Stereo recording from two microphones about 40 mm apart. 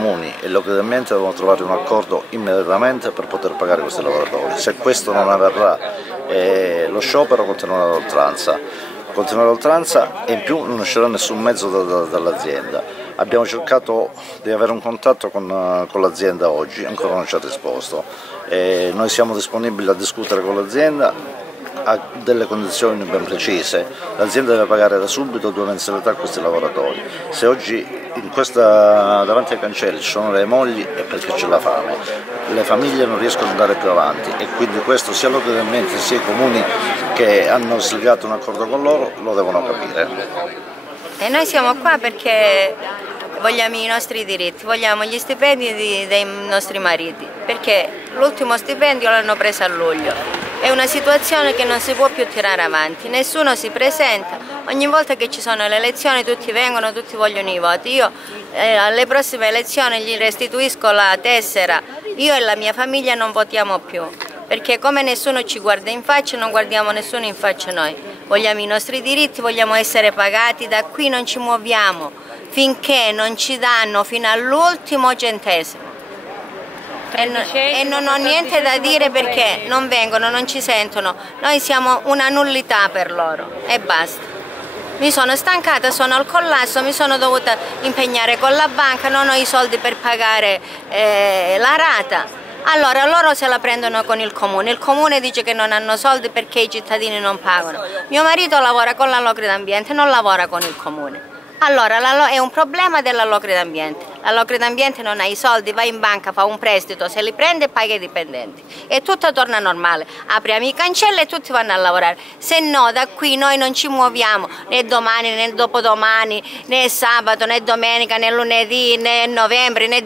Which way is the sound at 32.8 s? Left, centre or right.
Centre.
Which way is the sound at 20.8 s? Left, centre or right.
Centre.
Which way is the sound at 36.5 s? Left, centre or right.
Centre.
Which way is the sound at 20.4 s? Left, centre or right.
Centre.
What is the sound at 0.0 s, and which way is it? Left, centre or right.
Speech, centre.